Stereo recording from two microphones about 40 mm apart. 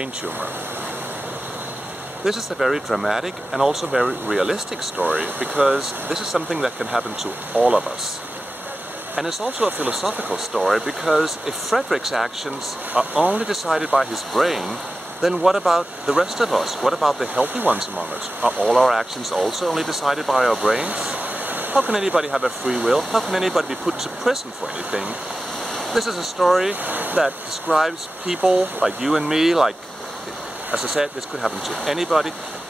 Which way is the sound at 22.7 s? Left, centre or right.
Centre.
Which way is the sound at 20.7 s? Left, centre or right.
Right.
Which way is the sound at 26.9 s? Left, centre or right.
Right.